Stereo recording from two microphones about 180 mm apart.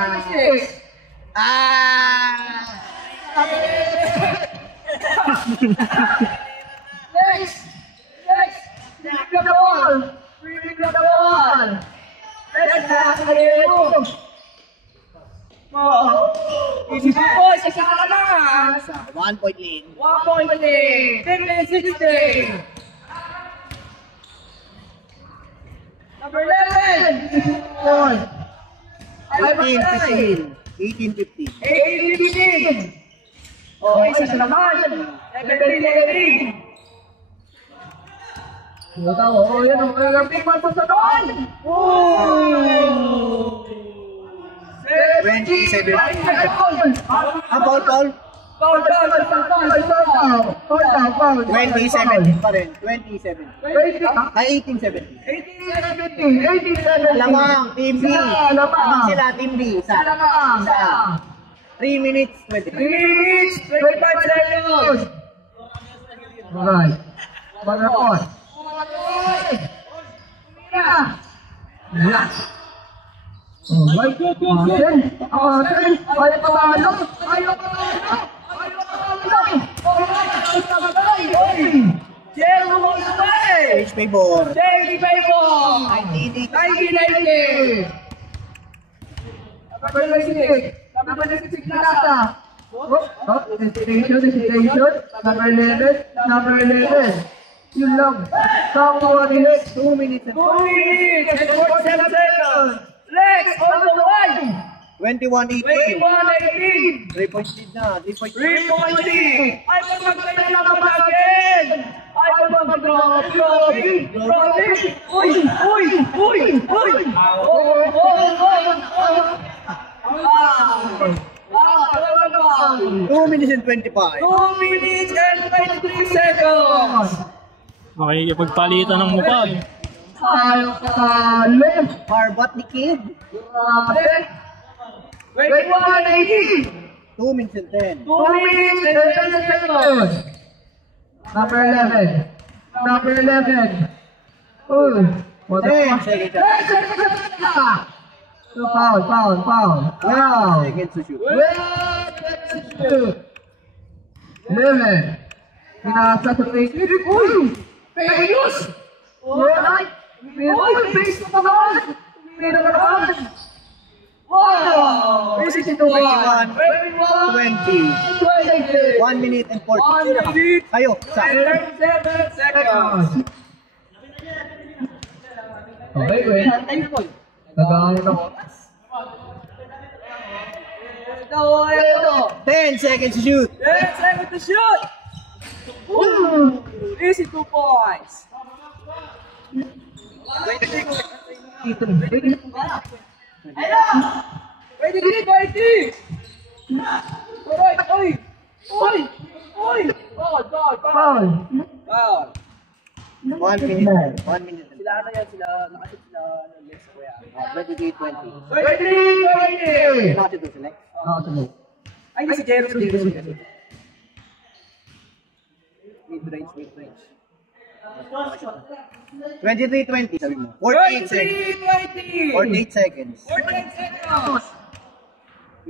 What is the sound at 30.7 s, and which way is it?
Speech, 40° right (ahead or behind).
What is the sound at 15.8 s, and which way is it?
A man's voice, 45° right (ahead or behind).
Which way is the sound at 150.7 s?
55° right (ahead or behind).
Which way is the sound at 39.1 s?
30° right (ahead or behind).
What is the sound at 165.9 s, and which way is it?
A man's voice, 50° right (ahead or behind).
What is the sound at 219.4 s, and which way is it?
A man's voice, 60° right (ahead or behind).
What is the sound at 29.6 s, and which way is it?
Speech, 65° right (ahead or behind).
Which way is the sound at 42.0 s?
15° right (ahead or behind).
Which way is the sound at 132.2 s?
60° right (ahead or behind).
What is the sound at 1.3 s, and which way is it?
Sheep, 65° right (ahead or behind).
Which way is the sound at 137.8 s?
45° right (ahead or behind).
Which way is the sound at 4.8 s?
65° left (ahead or behind).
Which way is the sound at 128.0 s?
30° right (ahead or behind).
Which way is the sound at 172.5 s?
30° right (ahead or behind).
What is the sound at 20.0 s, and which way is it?
A man's voice, 45° right (ahead or behind).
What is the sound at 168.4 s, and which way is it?
A man's voice, 35° right (ahead or behind).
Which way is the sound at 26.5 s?
50° right (ahead or behind).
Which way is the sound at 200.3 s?
45° right (ahead or behind).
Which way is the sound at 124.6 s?
70° right (ahead or behind).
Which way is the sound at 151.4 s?
10° right (ahead or behind).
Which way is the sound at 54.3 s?
60° right (ahead or behind).